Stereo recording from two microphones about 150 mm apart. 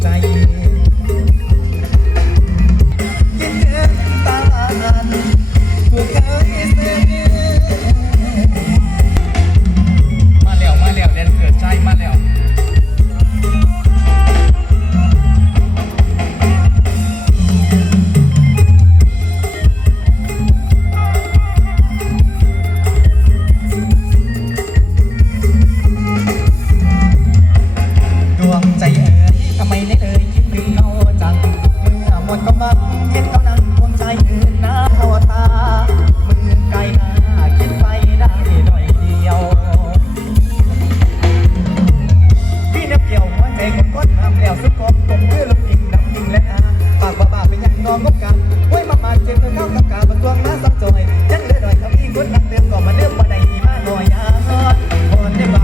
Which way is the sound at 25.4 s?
20° left (ahead or behind).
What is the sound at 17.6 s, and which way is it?
Music, 10° left (ahead or behind).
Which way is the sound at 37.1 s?
10° right (ahead or behind).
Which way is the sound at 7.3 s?
85° left.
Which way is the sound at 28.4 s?
5° left (ahead or behind).